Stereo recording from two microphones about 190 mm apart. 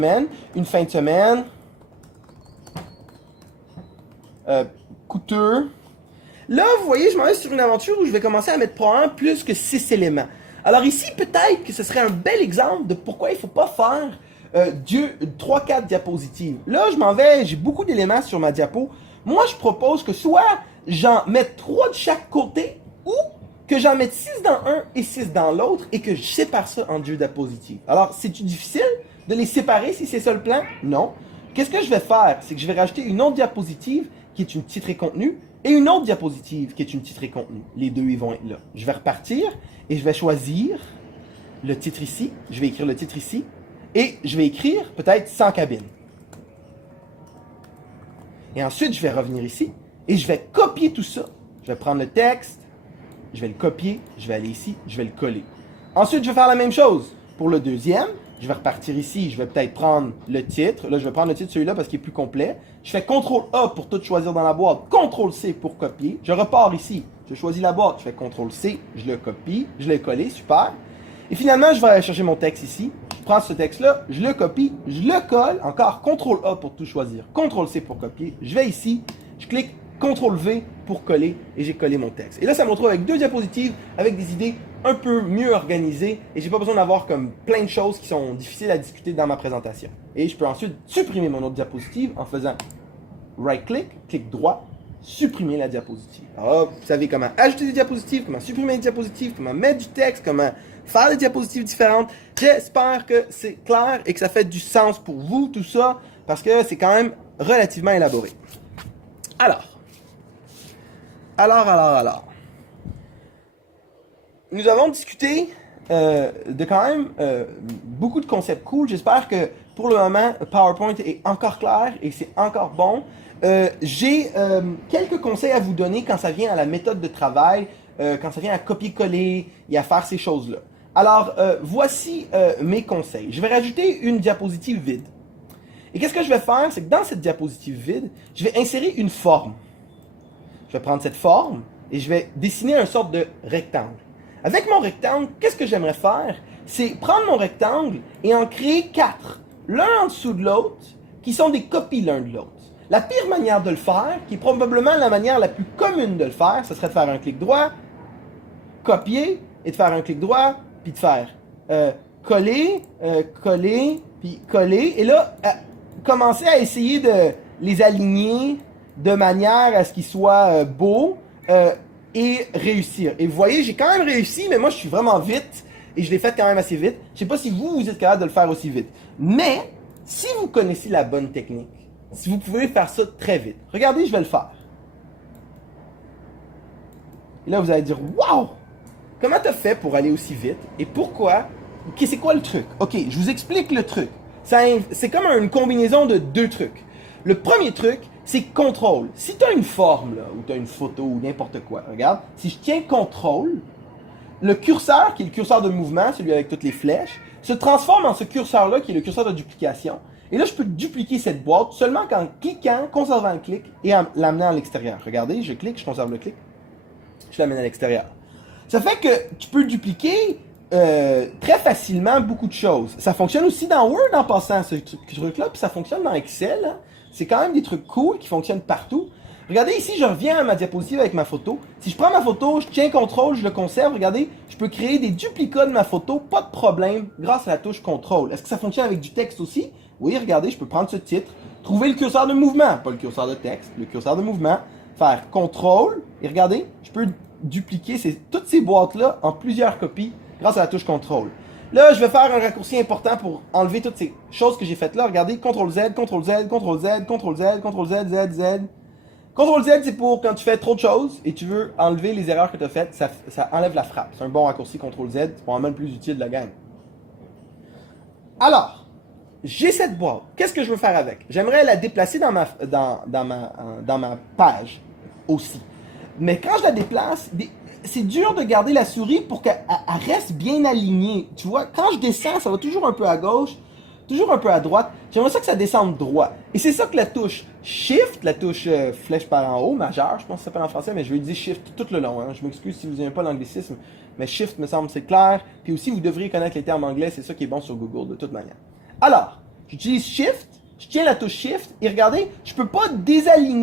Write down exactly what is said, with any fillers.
semaine, une fin de semaine, euh, coûteux. Là, vous voyez, je m'en vais sur une aventure où je vais commencer à mettre probablement plus que six éléments. Alors ici, peut-être que ce serait un bel exemple de pourquoi il ne faut pas faire euh, Dieu trois quatre diapositives. Là, je m'en vais, j'ai beaucoup d'éléments sur ma diapo. Moi, je propose que soit j'en mette trois de chaque côté ou que j'en mette six dans un et six dans l'autre et que je sépare ça en deux diapositives. Alors, c'est-tu difficile de les séparer si c'est ça le plan? Non. Qu'est-ce que je vais faire? C'est que je vais rajouter une autre diapositive qui est une titre et contenu et une autre diapositive qui est une titre et contenu. Les deux, ils vont être là. Je vais repartir et je vais choisir le titre ici. Je vais écrire le titre ici et je vais écrire peut-être sans cabine. Et ensuite, je vais revenir ici et je vais copier tout ça. Je vais prendre le texte, je vais le copier, je vais aller ici, je vais le coller. Ensuite, je vais faire la même chose pour le deuxième. Je vais repartir ici, je vais peut-être prendre le titre. Là, je vais prendre le titre celui-là parce qu'il est plus complet. Je fais contrôle A pour tout choisir dans la boîte, contrôle C pour copier. Je repars ici, je choisis la boîte, je fais contrôle C, je le copie, je l'ai collé, super. Et finalement, je vais aller chercher mon texte ici. Je prends ce texte-là, je le copie, je le colle. Encore, contrôle A pour tout choisir, contrôle C pour copier. Je vais ici, je clique contrôle V pour coller et j'ai collé mon texte. Et là, ça me retrouve avec deux diapositives avec des idées un peu mieux organisées et j'ai pas besoin d'avoir comme plein de choses qui sont difficiles à discuter dans ma présentation. Et je peux ensuite supprimer mon autre diapositive en faisant right-click, clic droit, supprimer la diapositive. Alors, vous savez comment ajouter des diapositives, comment supprimer des diapositives, comment mettre du texte, comment faire des diapositives différentes. J'espère que c'est clair et que ça fait du sens pour vous, tout ça, parce que c'est quand même relativement élaboré. Alors, alors, alors, alors. Nous avons discuté euh, de quand même euh, beaucoup de concepts cool. J'espère que pour le moment, PowerPoint est encore clair et c'est encore bon. Euh, J'ai euh, quelques conseils à vous donner quand ça vient à la méthode de travail, euh, quand ça vient à copier-coller et à faire ces choses-là. Alors, euh, voici euh, mes conseils. Je vais rajouter une diapositive vide. Et qu'est-ce que je vais faire? C'est que dans cette diapositive vide, je vais insérer une forme. Je vais prendre cette forme et je vais dessiner une sorte de rectangle. Avec mon rectangle, qu'est-ce que j'aimerais faire? C'est prendre mon rectangle et en créer quatre, l'un en dessous de l'autre, qui sont des copies l'un de l'autre. La pire manière de le faire, qui est probablement la manière la plus commune de le faire, ce serait de faire un clic droit, copier et de faire un clic droit, puis de faire euh, coller, euh, coller, puis coller. Et là, euh, commencer à essayer de les aligner de manière à ce qu'ils soient euh, beaux euh, et réussir. Et vous voyez, j'ai quand même réussi, mais moi, je suis vraiment vite et je l'ai fait quand même assez vite. Je sais pas si vous, vous êtes capable de le faire aussi vite. Mais, si vous connaissez la bonne technique, si vous pouvez faire ça très vite, regardez, je vais le faire. Et là, vous allez dire, waouh! Comment tu as fait pour aller aussi vite? Et pourquoi? Okay, c'est quoi le truc? Ok, je vous explique le truc. C'est comme une combinaison de deux trucs. Le premier truc, c'est contrôle. Si tu as une forme, là, ou tu as une photo, ou n'importe quoi, regarde, si je tiens contrôle, le curseur, qui est le curseur de mouvement, celui avec toutes les flèches, se transforme en ce curseur-là, qui est le curseur de duplication. Et là, je peux dupliquer cette boîte seulement qu'en cliquant, conservant le clic, et en l'amenant à l'extérieur. Regardez, je clique, je conserve le clic, je l'amène à l'extérieur. Ça fait que tu peux dupliquer euh, très facilement beaucoup de choses. Ça fonctionne aussi dans Word en passant ce truc-là, puis ça fonctionne dans Excel. Hein. C'est quand même des trucs cool qui fonctionnent partout. Regardez ici, je reviens à ma diapositive avec ma photo. Si je prends ma photo, je tiens contrôle, je le conserve, regardez, je peux créer des duplicats de ma photo, pas de problème, grâce à la touche contrôle. Est-ce que ça fonctionne avec du texte aussi? Oui, regardez, je peux prendre ce titre, trouver le curseur de mouvement, pas le curseur de texte, le curseur de mouvement, faire contrôle, et regardez, je peux dupliquer ces, toutes ces boîtes-là en plusieurs copies grâce à la touche contrôle. Là, je vais faire un raccourci important pour enlever toutes ces choses que j'ai faites là. Regardez, contrôle Z, contrôle Z, contrôle Z, contrôle Z, contrôle Z, Z, Z. contrôle Z, c'est pour quand tu fais trop de choses et tu veux enlever les erreurs que tu as faites, ça, ça enlève la frappe. C'est un bon raccourci, contrôle Z, c'est probablement le plus utile de la gamme. Alors, j'ai cette boîte. Qu'est-ce que je veux faire avec? J'aimerais la déplacer dans ma, dans, dans, ma, dans ma page aussi. Mais quand je la déplace, c'est dur de garder la souris pour qu'elle reste bien alignée. Tu vois, quand je descends, ça va toujours un peu à gauche, toujours un peu à droite. J'aimerais ça que ça descende droit. Et c'est ça que la touche Shift, la touche euh, flèche par en haut, majeure, je pense que ça s'appelle en français, mais je vais dire Shift tout le long. Hein. Je m'excuse si vous n'aimez pas l'anglicisme, mais Shift me semble c'est clair. Puis aussi, vous devriez connaître les termes anglais, c'est ça qui est bon sur Google de toute manière. Alors, j'utilise Shift, je tiens la touche Shift, et regardez, je ne peux pas désaligner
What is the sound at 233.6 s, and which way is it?
A woman's voice, 35° right (ahead or behind).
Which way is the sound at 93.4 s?
35° right (ahead or behind).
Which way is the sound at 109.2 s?
50° right (ahead or behind).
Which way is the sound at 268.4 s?
35° right (ahead or behind).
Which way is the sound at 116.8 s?
35° right (ahead or behind).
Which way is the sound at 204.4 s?
30° right (ahead or behind).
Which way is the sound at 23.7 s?
40° right (ahead or behind).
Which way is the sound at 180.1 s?
25° right (ahead or behind).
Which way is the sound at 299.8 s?
35° right (ahead or behind).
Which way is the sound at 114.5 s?
40° right (ahead or behind).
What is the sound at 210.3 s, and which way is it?
A woman's voice, 30° right (ahead or behind).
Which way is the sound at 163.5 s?
40° right (ahead or behind).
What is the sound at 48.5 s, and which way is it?
Speech, 40° right (ahead or behind).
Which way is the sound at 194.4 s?
45° right (ahead or behind).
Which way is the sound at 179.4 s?
Centre (ahead or behind).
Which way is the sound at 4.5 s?
35° right (ahead or behind).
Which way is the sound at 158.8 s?
35° right (ahead or behind).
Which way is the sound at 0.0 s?
35° right (ahead or behind).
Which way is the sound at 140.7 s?
35° right (ahead or behind).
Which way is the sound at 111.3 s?
50° right (ahead or behind).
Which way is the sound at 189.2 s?
45° right (ahead or behind).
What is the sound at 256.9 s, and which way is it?
Speech, 30° right (ahead or behind).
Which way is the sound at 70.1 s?
35° right (ahead or behind).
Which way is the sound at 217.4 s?
45° right (ahead or behind).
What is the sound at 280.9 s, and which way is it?
Speech, 30° right (ahead or behind).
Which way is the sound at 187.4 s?
35° right (ahead or behind).